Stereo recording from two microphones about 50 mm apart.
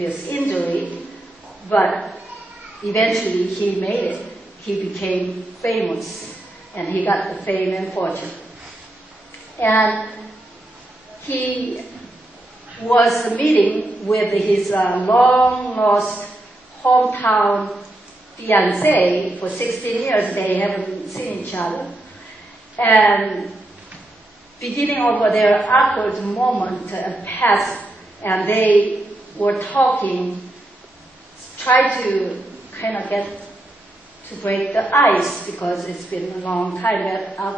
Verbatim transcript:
serious injury, but eventually he made it. He became famous, and he got the fame and fortune. And he was meeting with his uh, long-lost hometown fiancée. For sixteen years they haven't seen each other. And beginning of their awkward moment uh, passed, and they were talking, tried to kind of get to break the ice because it's been a long time.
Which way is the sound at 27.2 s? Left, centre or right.
Left.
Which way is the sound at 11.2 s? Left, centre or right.
Left.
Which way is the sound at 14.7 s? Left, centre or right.
Left.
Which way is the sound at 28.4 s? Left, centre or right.
Left.